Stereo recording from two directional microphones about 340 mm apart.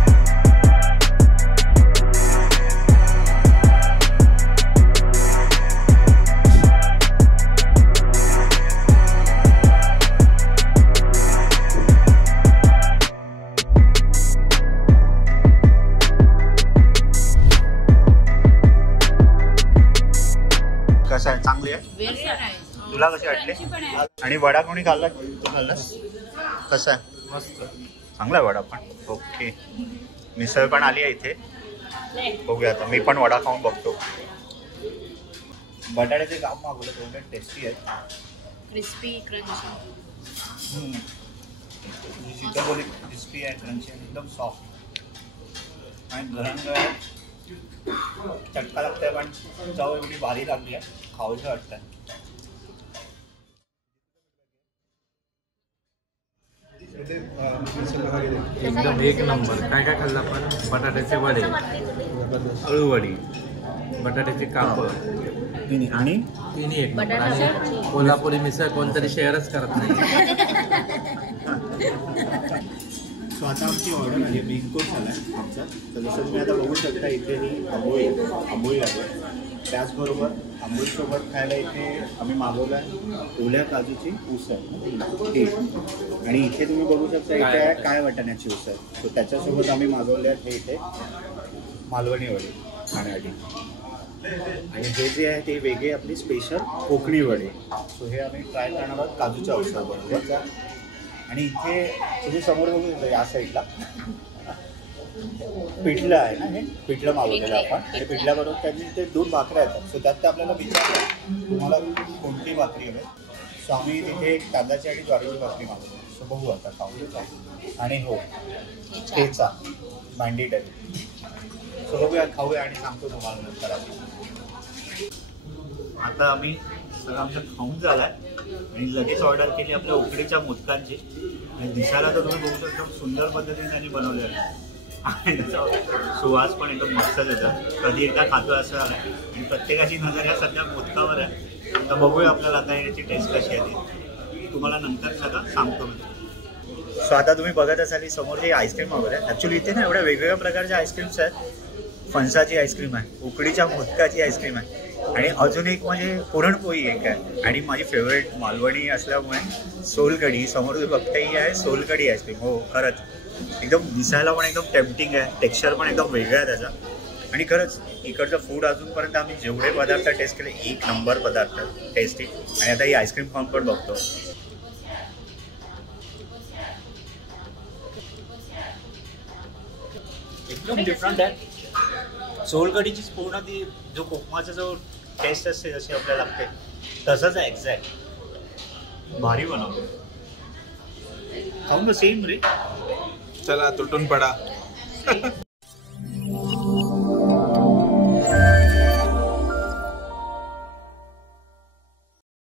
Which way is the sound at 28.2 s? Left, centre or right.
Centre.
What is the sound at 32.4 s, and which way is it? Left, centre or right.
Speech, centre.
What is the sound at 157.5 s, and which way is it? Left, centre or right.
A man's voice, centre.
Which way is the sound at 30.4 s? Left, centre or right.
Centre.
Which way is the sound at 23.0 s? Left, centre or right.
Centre.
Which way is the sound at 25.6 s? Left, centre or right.
Centre.